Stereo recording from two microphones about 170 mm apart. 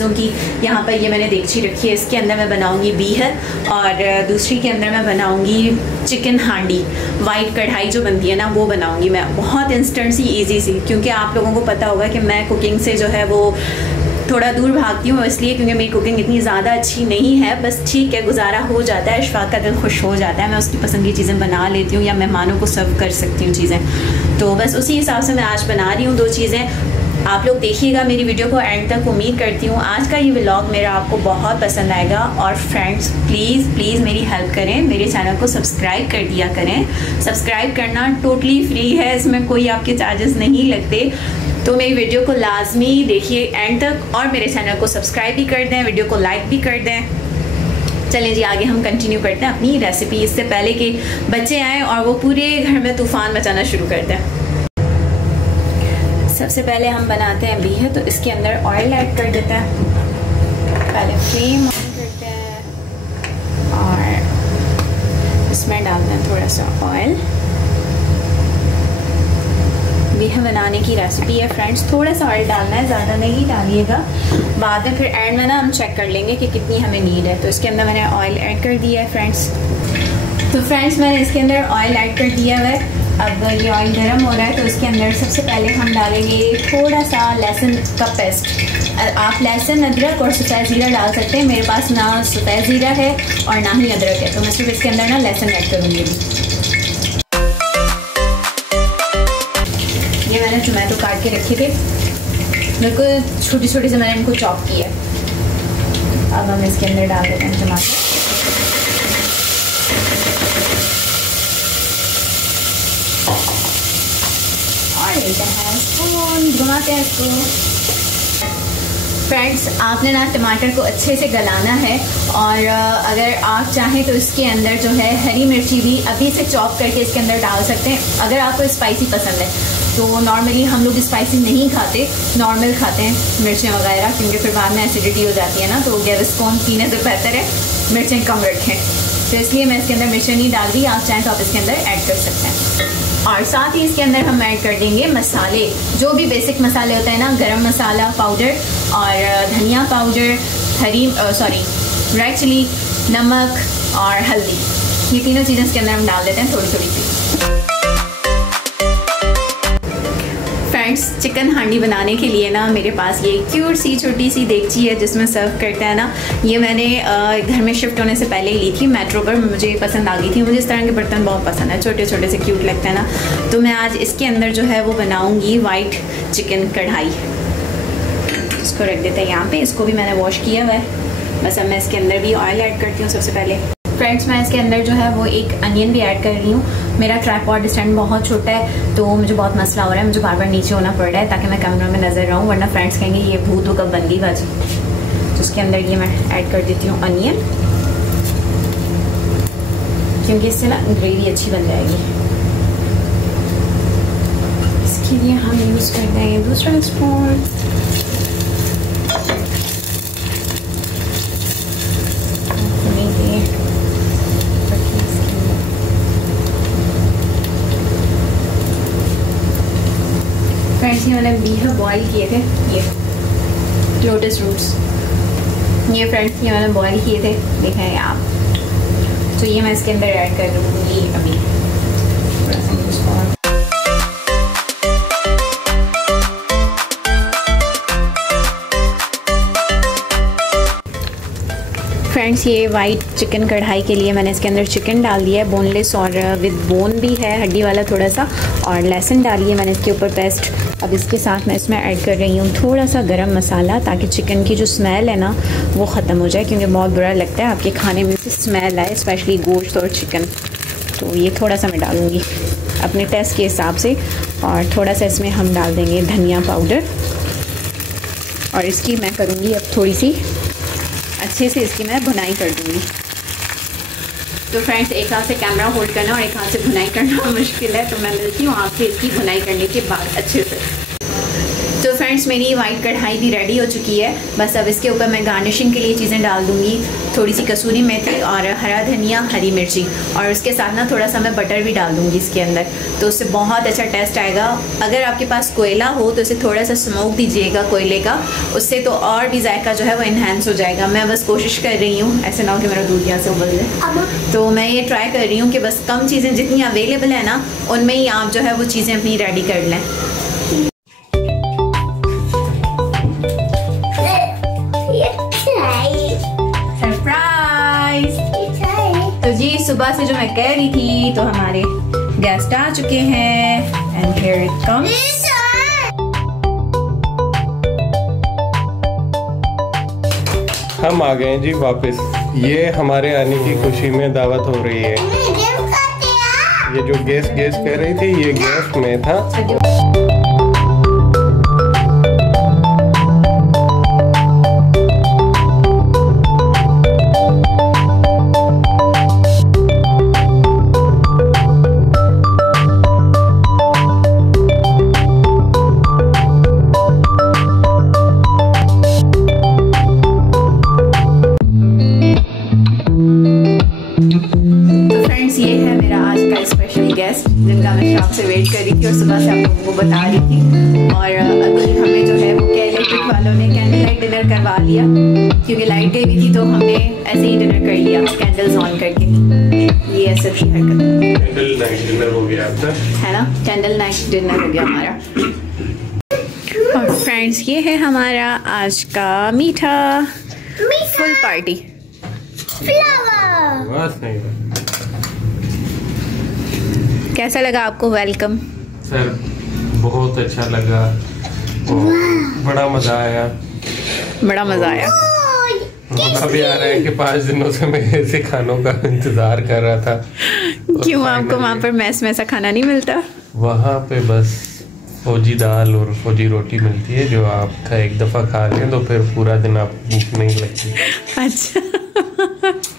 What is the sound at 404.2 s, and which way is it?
Speech, centre (ahead or behind).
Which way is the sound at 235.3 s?
Centre (ahead or behind).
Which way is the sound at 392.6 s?
90° right.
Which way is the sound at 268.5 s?
5° right (ahead or behind).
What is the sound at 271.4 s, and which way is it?
Speech, 5° right (ahead or behind).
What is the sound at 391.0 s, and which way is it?
A child's voice, 10° right (ahead or behind).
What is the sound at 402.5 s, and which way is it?
Speech, 10° left (ahead or behind).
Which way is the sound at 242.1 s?
Centre (ahead or behind).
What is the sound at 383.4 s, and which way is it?
A woman's voice, 20° left (ahead or behind).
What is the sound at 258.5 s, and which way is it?
Speech, centre (ahead or behind).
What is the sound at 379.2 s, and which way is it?
A woman's voice, centre (ahead or behind).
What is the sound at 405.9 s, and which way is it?
A man's voice, 5° right (ahead or behind).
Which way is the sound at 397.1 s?
5° right (ahead or behind).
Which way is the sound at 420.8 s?
5° left (ahead or behind).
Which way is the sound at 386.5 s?
5° right (ahead or behind).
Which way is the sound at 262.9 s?
5° left (ahead or behind).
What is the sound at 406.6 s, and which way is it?
Speech, 5° left (ahead or behind).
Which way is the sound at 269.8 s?
25° right (ahead or behind).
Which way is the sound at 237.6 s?
Centre (ahead or behind).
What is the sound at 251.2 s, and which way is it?
Speech, 10° right (ahead or behind).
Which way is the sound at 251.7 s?
5° left (ahead or behind).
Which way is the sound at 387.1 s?
5° right (ahead or behind).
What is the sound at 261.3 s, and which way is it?
Speech, centre (ahead or behind).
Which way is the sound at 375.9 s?
5° left (ahead or behind).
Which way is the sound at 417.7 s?
Centre (ahead or behind).